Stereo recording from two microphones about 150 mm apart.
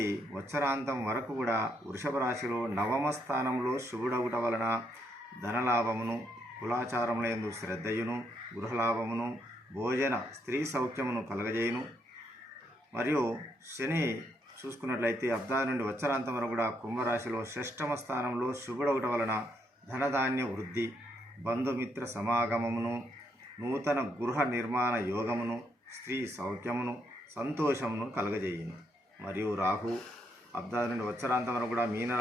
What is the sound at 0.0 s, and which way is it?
Speech, 15° right (ahead or behind).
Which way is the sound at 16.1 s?
15° right (ahead or behind).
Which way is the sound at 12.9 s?
15° right (ahead or behind).